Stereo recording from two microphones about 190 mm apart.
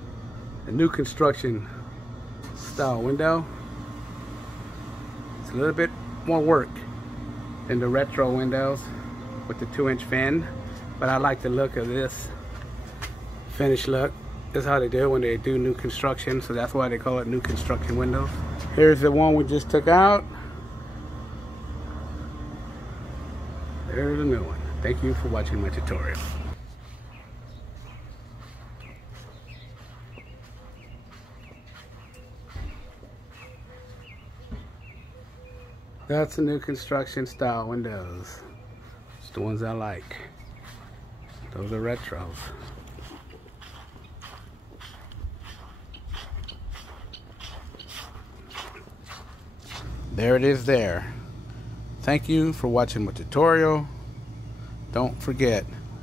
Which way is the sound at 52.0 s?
Centre (ahead or behind).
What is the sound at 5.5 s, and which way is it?
Speech, 5° left (ahead or behind).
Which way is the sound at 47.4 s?
5° right (ahead or behind).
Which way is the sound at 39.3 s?
Centre (ahead or behind).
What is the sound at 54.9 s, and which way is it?
Speech, 5° left (ahead or behind).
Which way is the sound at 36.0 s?
15° left (ahead or behind).